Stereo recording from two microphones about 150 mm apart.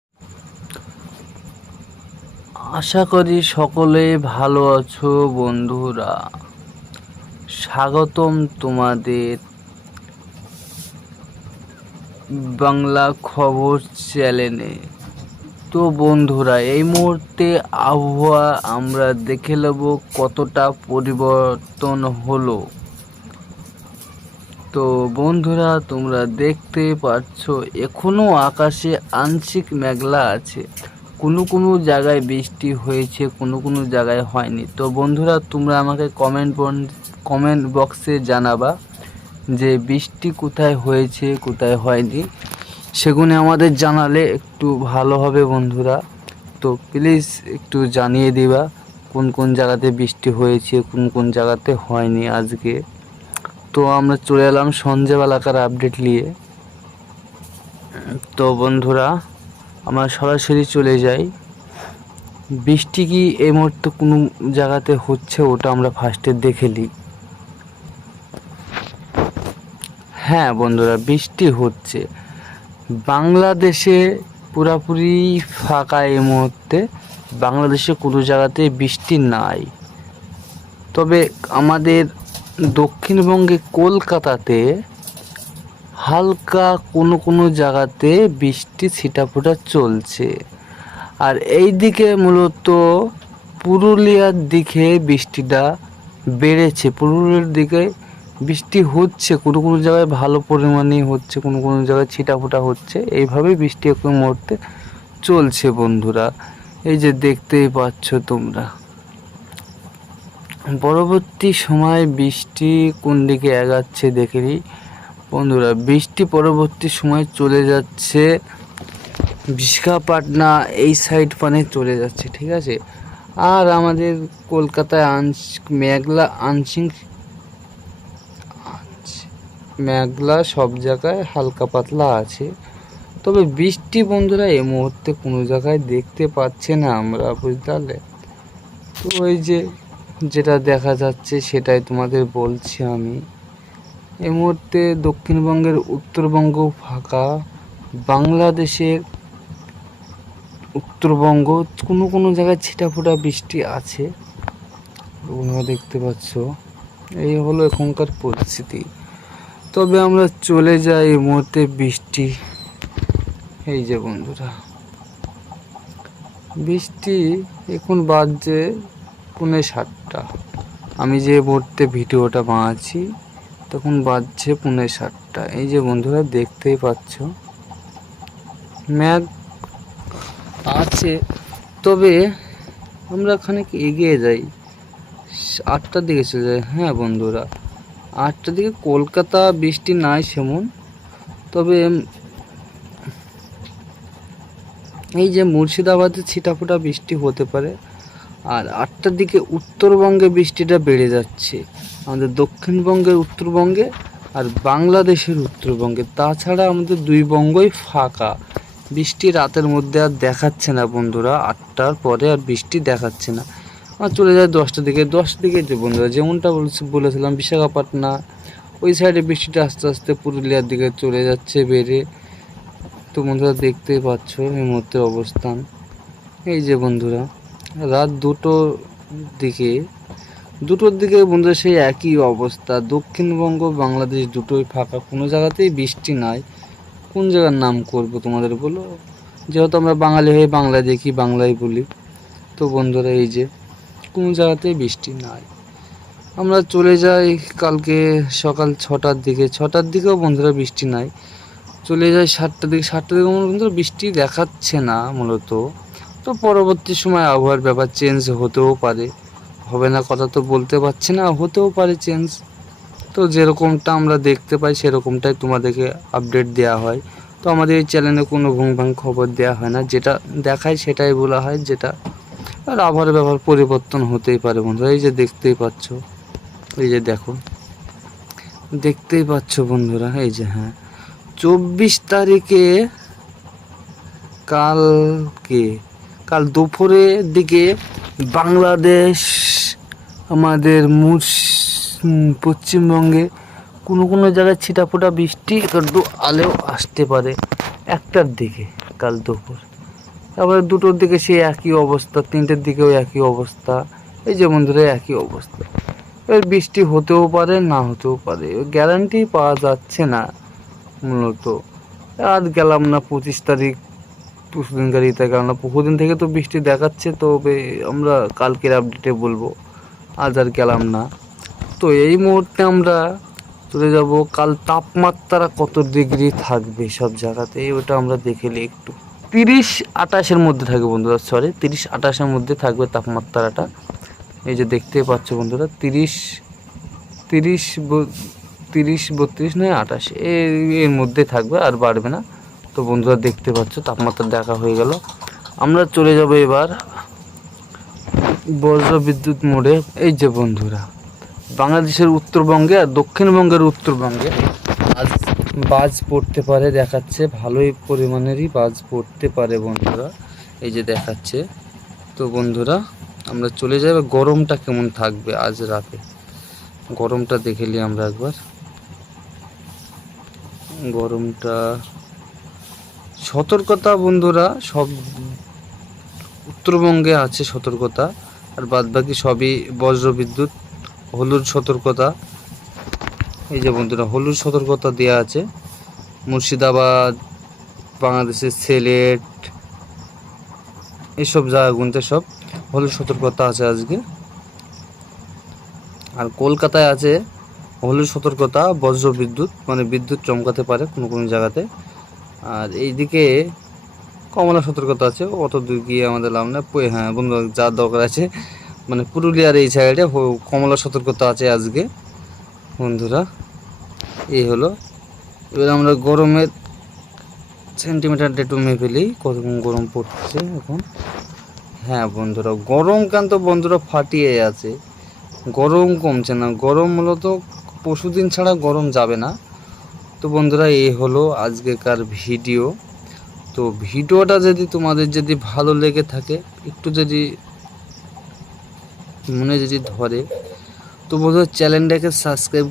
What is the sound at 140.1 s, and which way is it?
Speech, centre (ahead or behind).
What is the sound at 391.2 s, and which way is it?
Speech, 10° right (ahead or behind).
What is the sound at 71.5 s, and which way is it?
Speech, 15° left (ahead or behind).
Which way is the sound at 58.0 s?
10° left (ahead or behind).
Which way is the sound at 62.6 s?
10° left (ahead or behind).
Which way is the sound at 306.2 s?
5° right (ahead or behind).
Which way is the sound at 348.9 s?
Centre (ahead or behind).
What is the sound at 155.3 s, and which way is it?
Speech, 5° right (ahead or behind).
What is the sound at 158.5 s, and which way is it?
Speech, 5° left (ahead or behind).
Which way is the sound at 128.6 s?
5° right (ahead or behind).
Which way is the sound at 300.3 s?
5° right (ahead or behind).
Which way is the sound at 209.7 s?
5° left (ahead or behind).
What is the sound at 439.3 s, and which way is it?
A man's voice, 10° left (ahead or behind).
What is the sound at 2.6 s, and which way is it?
Speech, centre (ahead or behind).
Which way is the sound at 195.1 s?
5° right (ahead or behind).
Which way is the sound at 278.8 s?
Centre (ahead or behind).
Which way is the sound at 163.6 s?
10° right (ahead or behind).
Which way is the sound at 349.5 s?
5° right (ahead or behind).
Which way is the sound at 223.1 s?
5° right (ahead or behind).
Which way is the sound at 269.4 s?
10° left (ahead or behind).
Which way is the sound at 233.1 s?
10° right (ahead or behind).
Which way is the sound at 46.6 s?
5° left (ahead or behind).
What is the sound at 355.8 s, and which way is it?
Speech, 10° right (ahead or behind).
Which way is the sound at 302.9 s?
10° right (ahead or behind).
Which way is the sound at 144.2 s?
5° right (ahead or behind).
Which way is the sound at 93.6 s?
5° left (ahead or behind).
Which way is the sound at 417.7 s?
5° left (ahead or behind).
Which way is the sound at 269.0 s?
20° left (ahead or behind).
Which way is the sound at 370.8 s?
10° left (ahead or behind).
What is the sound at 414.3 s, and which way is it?
Speech, 10° left (ahead or behind).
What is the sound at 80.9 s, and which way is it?
Speech, centre (ahead or behind).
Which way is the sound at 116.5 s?
5° right (ahead or behind).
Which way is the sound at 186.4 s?
5° right (ahead or behind).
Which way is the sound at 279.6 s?
5° right (ahead or behind).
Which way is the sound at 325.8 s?
15° right (ahead or behind).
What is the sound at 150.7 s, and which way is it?
Speech, 5° left (ahead or behind).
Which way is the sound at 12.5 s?
5° left (ahead or behind).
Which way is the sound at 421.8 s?
5° right (ahead or behind).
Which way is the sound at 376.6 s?
Centre (ahead or behind).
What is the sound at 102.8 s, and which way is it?
Speech, 5° left (ahead or behind).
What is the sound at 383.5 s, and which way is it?
Speech, 15° right (ahead or behind).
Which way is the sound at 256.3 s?
Centre (ahead or behind).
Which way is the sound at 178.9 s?
5° right (ahead or behind).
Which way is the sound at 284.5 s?
Centre (ahead or behind).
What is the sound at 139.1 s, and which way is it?
Speech, centre (ahead or behind).